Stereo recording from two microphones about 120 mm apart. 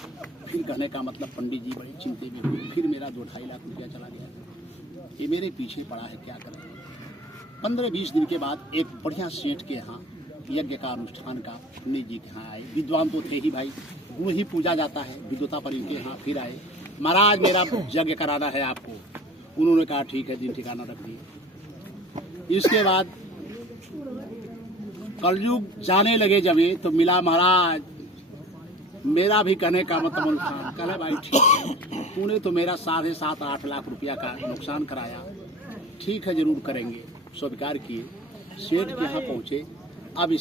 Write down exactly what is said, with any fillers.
फिर कहने का मतलब पंडित जी बड़े चिंते में हुए। फिर मेरा दो ढाई लाख रुपया चला गया। ये मेरे पीछे पड़ा है, क्या करें। पंद्रह बीस दिन के बाद एक बढ़िया सेठ के यहाँ यज्ञ का अनुष्ठान का पंडित जी के यहाँ आए। विद्वान तो थे ही भाई, गुरु ही पूजा जाता है, विद्वता पर इनके यहाँ फिर आए। महाराज मेरा यज्ञ कराना है आपको। उन्होंने कहा ठीक है, दिन ठिकाना रख दिए। इसके बाद कलयुग जाने लगे जब ये तो मिला महाराज मेरा भी कहने का मतलब अनुष्ठान। कहा भाई ठीक है, तूने तो मेरा साढ़े सात आठ लाख रुपया का नुकसान कराया, ठीक है जरूर करेंगे। स्वीकार किए। सेठ के यहाँ पहुँचे। अब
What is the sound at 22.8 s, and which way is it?
Speech, 55° left (ahead or behind).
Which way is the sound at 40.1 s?
50° left (ahead or behind).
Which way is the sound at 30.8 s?
50° left (ahead or behind).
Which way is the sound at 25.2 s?
55° left (ahead or behind).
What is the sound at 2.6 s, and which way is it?
Speech, 50° left (ahead or behind).